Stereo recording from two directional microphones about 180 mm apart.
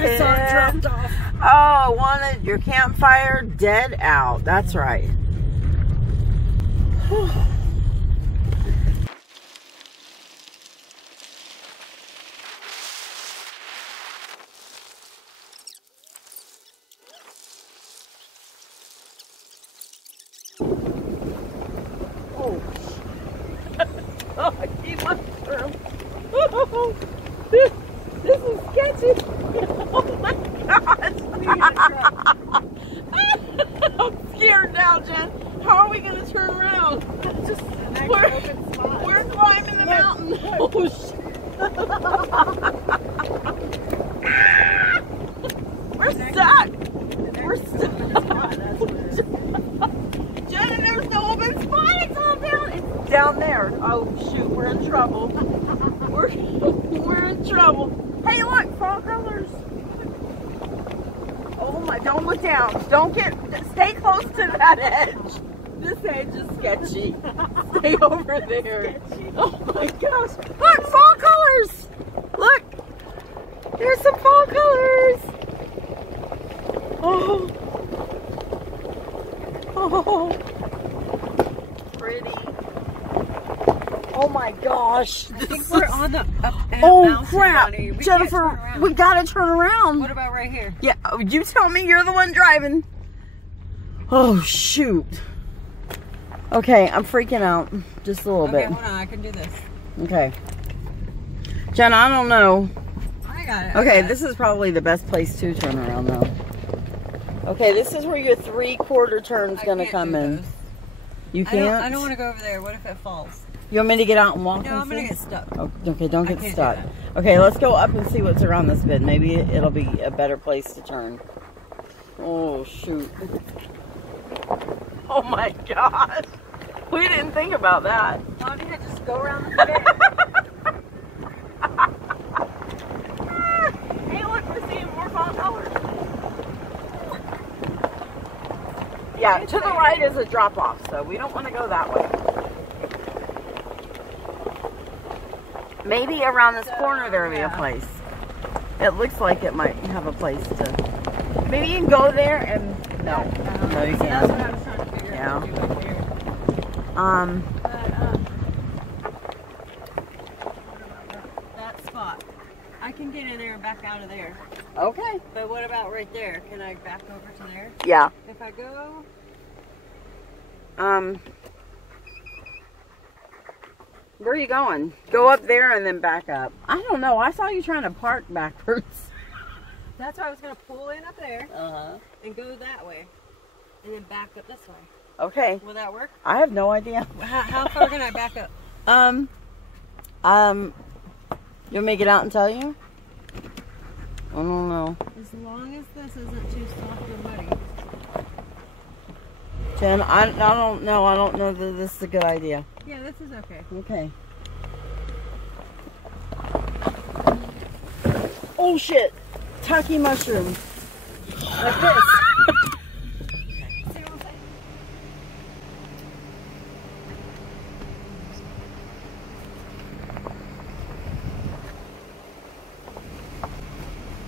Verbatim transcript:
And, dropped off. Oh, wanted your campfire dead out. That's right. Oh, God, he went through. Oh, this, this is sketchy. Oh my God. I'm scared now, Jen. How are we going to turn around? Just we're, we're climbing the mountain. Oh, shit. We're stuck. We're stuck. Jen, there's no open spot. It's all down. It's down there. Oh, shoot. We're in trouble. We're, we're in trouble. Hey, look. Fall colors. Oh, my. Don't look down. Don't get. Stay close to that edge. This edge is sketchy. Stay over there. Sketchy. Oh, my gosh. Look. Fall colors. Look. There's some fall colors. Oh. Oh. Pretty. Oh my gosh. I think we're on the up and oh crap. We Jennifer, we gotta turn around. What about right here? Yeah, you tell me, you're the one driving. Oh shoot. Okay, I'm freaking out. Just a little okay, bit. Okay, hold on, I can do this. Okay. Jenna, I don't know. I got it. Okay, got this it. is probably the best place to turn around though. Okay, this is where your three-quarter turn's I gonna come in. Those. You can't? I don't, I don't want to go over there. What if it falls? You want me to get out and walk? No, and I'm going to get stuck. Oh, okay, don't get stuck. Do okay, let's go up and see what's around this bend. Maybe it'll be a better place to turn. Oh, shoot. Oh, my gosh. We didn't think about that. Why don't you just go around the bend? Hey, look, we're seeing more fall colors. Yeah, to the right is a drop-off, so we don't want to go that way. Maybe around this so, corner there will yeah. be a place. It looks like it might have a place to... Maybe you can go there and... No. No, no you can't. That's what I was trying to figure yeah. out. What here. Um... But, uh, that spot. I can get in there and back out of there. Okay. But what about right there? Can I back over to there? Yeah. If I go... Um... Where are you going? Go up there and then back up. I don't know. I saw you trying to park backwards. That's why I was going to pull in up there. Uh-huh. And go that way. And then back up this way. Okay. Will that work? I have no idea. How, how far can I back up? Um... Um... You want me to get out and tell you? I don't know. As long as this isn't too soft or muddy. Jen, I, I don't know. I don't know that this is a good idea. Yeah, this is okay. Okay. Oh shit! Taki mushroom. Like this.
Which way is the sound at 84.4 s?
20° left (ahead or behind).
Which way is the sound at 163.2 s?
35° left (ahead or behind).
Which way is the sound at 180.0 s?
20° left (ahead or behind).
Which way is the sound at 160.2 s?
15° left (ahead or behind).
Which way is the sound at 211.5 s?
20° left (ahead or behind).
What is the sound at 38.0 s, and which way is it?
Vehicle, 30° right (ahead or behind).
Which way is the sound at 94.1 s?
25° left (ahead or behind).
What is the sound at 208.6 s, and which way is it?
Speech, 40° left (ahead or behind).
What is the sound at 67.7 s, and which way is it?
Speech, 25° right (ahead or behind).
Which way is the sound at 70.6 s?
15° right (ahead or behind).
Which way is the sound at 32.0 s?
20° right (ahead or behind).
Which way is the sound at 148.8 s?
10° left (ahead or behind).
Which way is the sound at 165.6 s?
40° left (ahead or behind).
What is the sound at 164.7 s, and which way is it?
Speech, 25° left (ahead or behind).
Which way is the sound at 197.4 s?
30° left (ahead or behind).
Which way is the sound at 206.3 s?
25° left (ahead or behind).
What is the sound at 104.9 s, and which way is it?
Speech, 10° left (ahead or behind).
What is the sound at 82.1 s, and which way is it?
Speech, 20° left (ahead or behind).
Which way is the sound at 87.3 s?
20° left (ahead or behind).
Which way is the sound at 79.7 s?
20° left (ahead or behind).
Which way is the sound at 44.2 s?
50° right (ahead or behind).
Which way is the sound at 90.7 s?
20° left (ahead or behind).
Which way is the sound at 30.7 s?
15° right (ahead or behind).